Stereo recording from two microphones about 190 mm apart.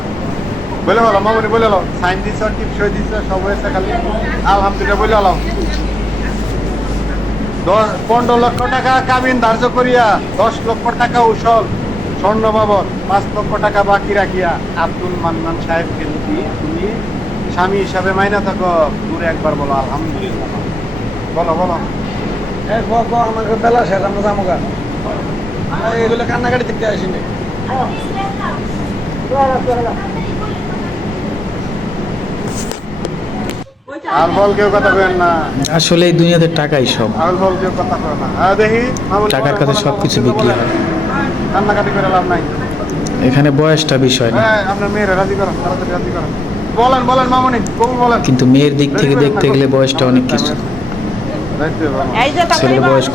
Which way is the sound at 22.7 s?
Centre (ahead or behind).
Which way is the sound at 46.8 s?
Centre (ahead or behind).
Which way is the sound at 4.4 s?
Centre (ahead or behind).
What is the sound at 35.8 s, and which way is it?
A man's voice, 10° right (ahead or behind).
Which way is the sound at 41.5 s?
Centre (ahead or behind).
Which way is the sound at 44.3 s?
Centre (ahead or behind).